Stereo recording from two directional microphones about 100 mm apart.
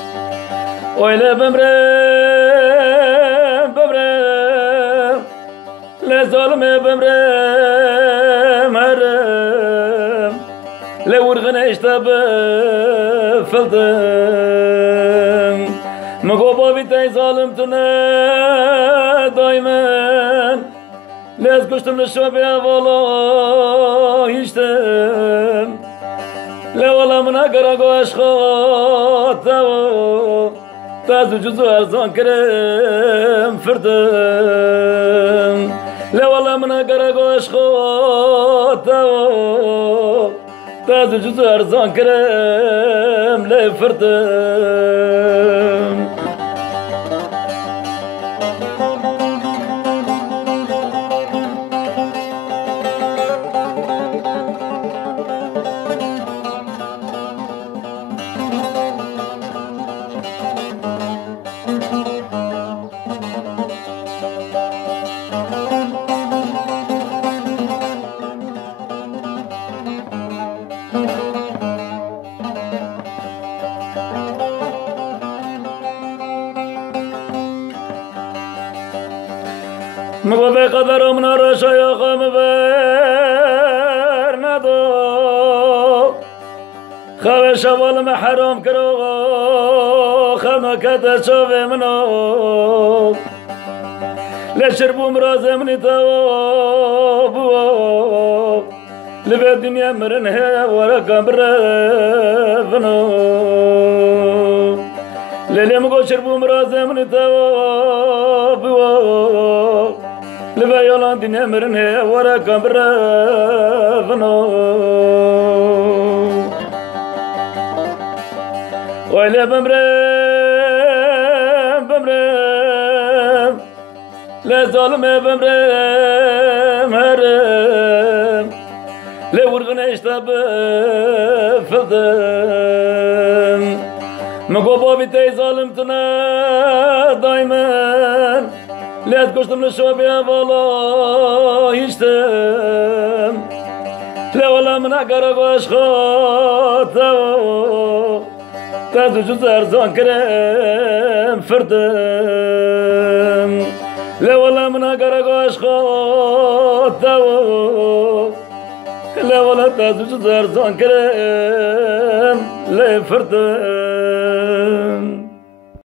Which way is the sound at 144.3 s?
15° right (ahead or behind).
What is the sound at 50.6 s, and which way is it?
Music, 25° left (ahead or behind).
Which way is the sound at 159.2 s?
15° right (ahead or behind).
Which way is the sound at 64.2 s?
20° left (ahead or behind).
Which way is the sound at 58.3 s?
20° left (ahead or behind).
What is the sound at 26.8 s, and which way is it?
Music, 15° right (ahead or behind).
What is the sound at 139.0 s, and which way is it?
Speech, 15° right (ahead or behind).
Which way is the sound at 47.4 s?
20° left (ahead or behind).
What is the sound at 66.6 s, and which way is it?
Music, 20° left (ahead or behind).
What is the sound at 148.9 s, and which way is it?
Speech, 15° right (ahead or behind).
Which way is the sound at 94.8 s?
15° right (ahead or behind).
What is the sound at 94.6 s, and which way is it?
Speech, 15° right (ahead or behind).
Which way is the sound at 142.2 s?
15° right (ahead or behind).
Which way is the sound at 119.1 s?
15° right (ahead or behind).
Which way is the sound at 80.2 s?
15° right (ahead or behind).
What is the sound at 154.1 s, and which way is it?
Music, 15° right (ahead or behind).